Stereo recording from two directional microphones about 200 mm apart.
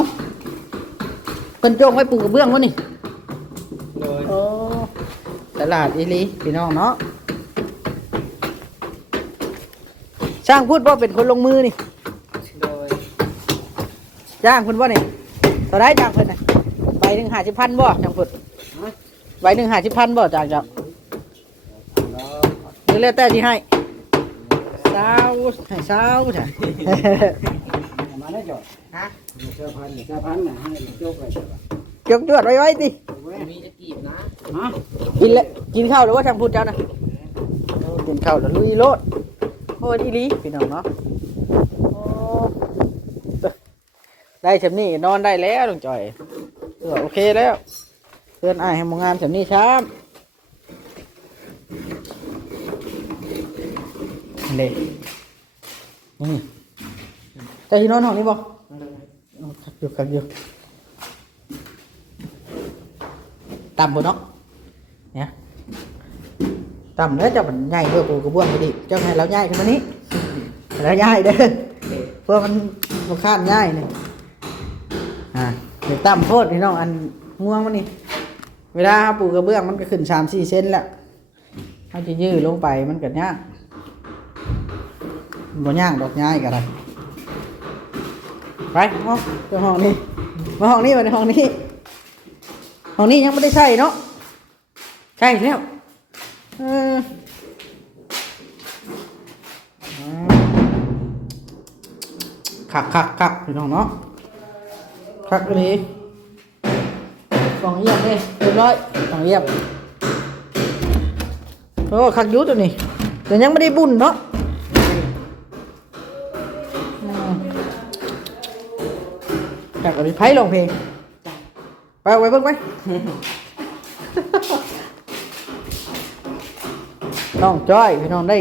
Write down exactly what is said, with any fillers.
เป็นโจงไว้ปูกระเบื้องวะนี่เลยโอ้ตลาดอีลีพี่น้องเนาะช่างพูดว่าเป็นคนลงมือนี่เลยจ้างคุณว่านี่ต่อได้จ้างเพิ่นนะใบหนึ่งห้าสิบพันบ่จ้างเพิ่นใบหนึ่งห้าสิบพันบ่จ้างจ้ะหรือแล้วแต่ที่ให้สาวให้สาวใช่มาได้จ่อฮะเสื้อพันเสื้อพันน่ะให้โจกไว้จกจวดไว้ไว้ดิมีจะกีบนะฮะกินแล้วกินข้าวหรือว่าช่างพูดเจ้านะกินข้าวแล้วลุยโลดโอ้ยอีลีพี่น้องเนาะได้เฉมนี่นอนได้แล้วลุงจ่อยเออโอเคแล้วเพื่อนอ้ายให้มางานเฉมนี่ช้ามเลยนี่แต่ที่นอนห้องนี้บ่ขัดอยู่ขัดอยู่ต่ำบนเนาะเนี่ยต่ำแล้วจะมันใหญ่เพื่อปูกระเบื้องไปดิเจ้าให้เราใหญ่ขึ้นมานี้แล้วใหญ่เด้อเพื่อมันมันข้ามใหญ่เนี่ยอ่าเดี๋ยวต่ำโพดพี่น้องอันง่วงมันนี่เวลาปูกระเบื้องมันก็ขึ้นสามสี่เซนแล้วถ้าจะยืดลงไปมันก็ยากบ่ย่างดอกง่ายกันเลยไปห้องไปห้องนี้มาห้องนี้มาในห้องนี้ห้องนี้ยังไม่ได้ใช่เนาะใช่แล้วเออขักขักขักพี่น้องเนาะขักเลยกล่องเยี่ยมเลยเรียบร้อยกล่องเยี่ยมโอ้ขักยุตัวนี้แต่ยังไม่ได้บุญเนาะอยากกับพี่ไพ่ลงเพลงไปเอาไว้เบิ่งไปน้องจ้อยพี่น้องได้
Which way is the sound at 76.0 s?
20° left (ahead or behind).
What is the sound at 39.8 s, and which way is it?
Speech, 5° left (ahead or behind).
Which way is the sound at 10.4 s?
5° right (ahead or behind).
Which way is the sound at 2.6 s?
20° left (ahead or behind).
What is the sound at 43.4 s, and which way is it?
Speech, 20° left (ahead or behind).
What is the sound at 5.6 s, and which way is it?
Speech, centre (ahead or behind).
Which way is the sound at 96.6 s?
15° left (ahead or behind).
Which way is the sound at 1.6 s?
15° left (ahead or behind).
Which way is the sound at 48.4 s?
15° right (ahead or behind).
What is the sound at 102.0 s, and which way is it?
Speech, centre (ahead or behind).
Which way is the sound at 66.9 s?
15° right (ahead or behind).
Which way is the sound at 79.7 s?
15° right (ahead or behind).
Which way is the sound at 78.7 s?
5° right (ahead or behind).